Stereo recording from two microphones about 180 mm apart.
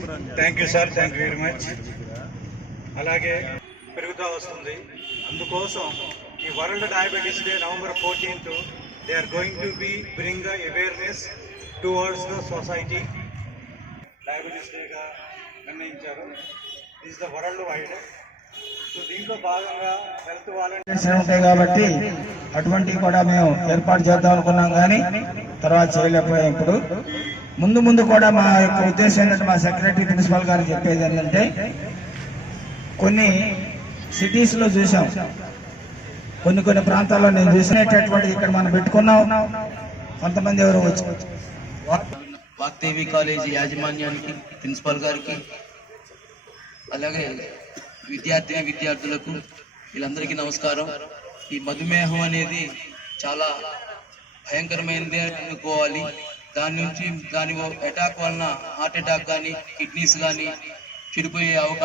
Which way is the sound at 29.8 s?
30° left (ahead or behind).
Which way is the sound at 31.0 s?
35° left (ahead or behind).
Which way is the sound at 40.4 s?
20° left (ahead or behind).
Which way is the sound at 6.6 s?
15° right (ahead or behind).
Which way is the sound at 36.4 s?
20° left (ahead or behind).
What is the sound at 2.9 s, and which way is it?
Speech, 55° left (ahead or behind).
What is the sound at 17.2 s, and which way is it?
Speech, 40° right (ahead or behind).